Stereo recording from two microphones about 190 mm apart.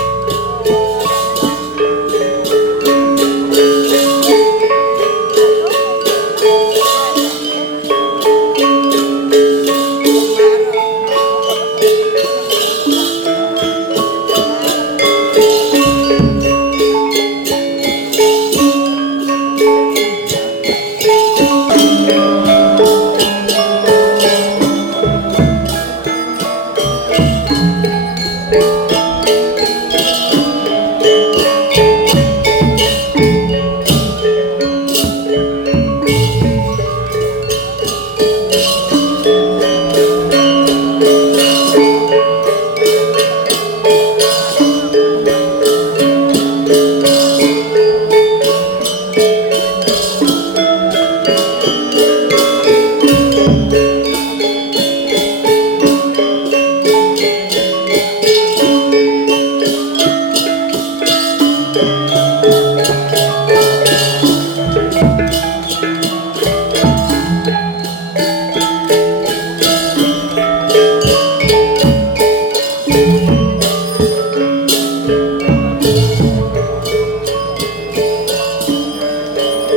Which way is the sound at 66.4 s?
45° right (ahead or behind).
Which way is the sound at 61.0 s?
45° right (ahead or behind).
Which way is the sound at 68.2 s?
50° right (ahead or behind).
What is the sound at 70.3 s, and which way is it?
Music, 60° right (ahead or behind).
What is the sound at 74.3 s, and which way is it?
Music, 55° right (ahead or behind).